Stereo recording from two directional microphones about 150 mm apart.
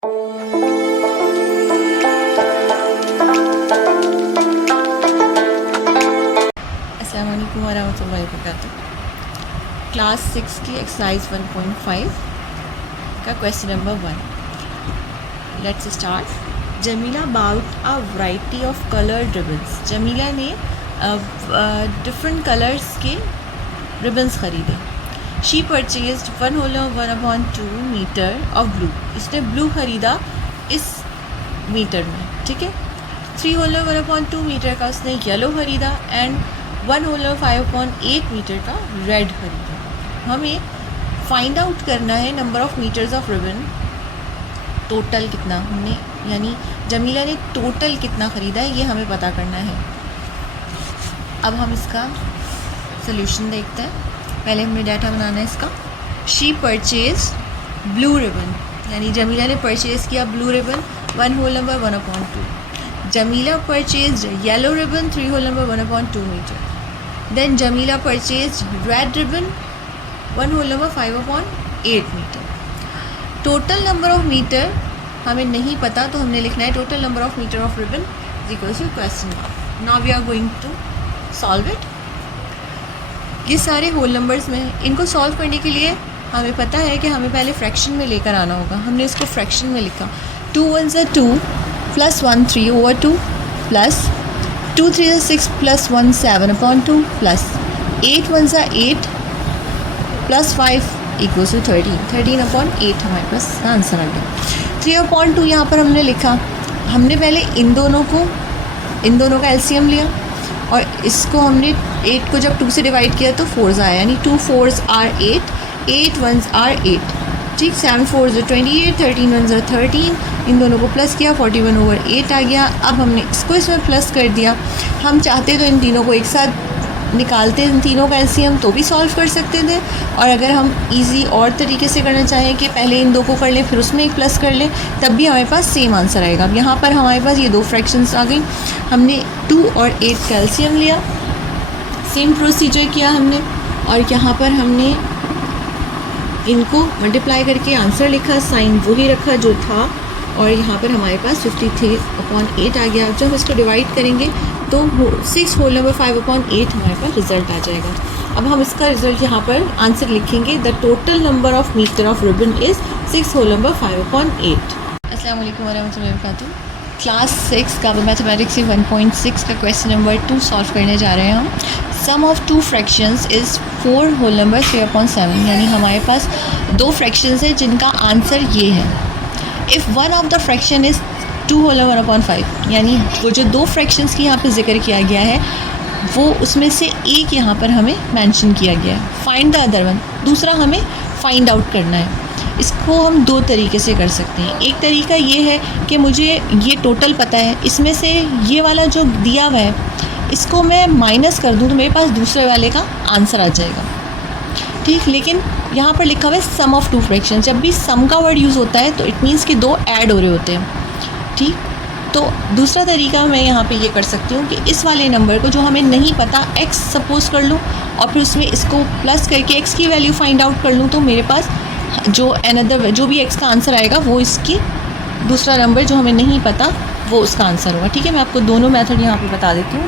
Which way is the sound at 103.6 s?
65° left (ahead or behind).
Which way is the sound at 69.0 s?
60° left (ahead or behind).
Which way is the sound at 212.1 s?
45° left (ahead or behind).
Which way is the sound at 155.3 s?
55° left (ahead or behind).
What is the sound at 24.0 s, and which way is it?
Speech, 45° left (ahead or behind).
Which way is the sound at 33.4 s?
50° left (ahead or behind).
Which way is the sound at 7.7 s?
45° left (ahead or behind).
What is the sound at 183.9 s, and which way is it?
Speech, 50° left (ahead or behind).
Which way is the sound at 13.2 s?
45° left (ahead or behind).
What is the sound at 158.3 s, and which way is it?
A woman's voice, 45° left (ahead or behind).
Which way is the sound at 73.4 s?
70° left (ahead or behind).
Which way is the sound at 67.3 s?
65° left (ahead or behind).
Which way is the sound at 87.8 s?
55° left (ahead or behind).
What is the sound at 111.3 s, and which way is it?
A woman's voice, 60° left (ahead or behind).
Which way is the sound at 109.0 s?
55° left (ahead or behind).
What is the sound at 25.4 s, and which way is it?
Speech, 50° left (ahead or behind).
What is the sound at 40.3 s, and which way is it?
Speech, 50° left (ahead or behind).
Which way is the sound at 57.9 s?
85° left.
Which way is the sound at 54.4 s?
60° left (ahead or behind).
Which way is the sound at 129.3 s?
20° left (ahead or behind).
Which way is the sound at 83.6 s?
70° left (ahead or behind).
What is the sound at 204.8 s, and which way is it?
Speech, 45° left (ahead or behind).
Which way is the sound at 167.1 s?
50° left (ahead or behind).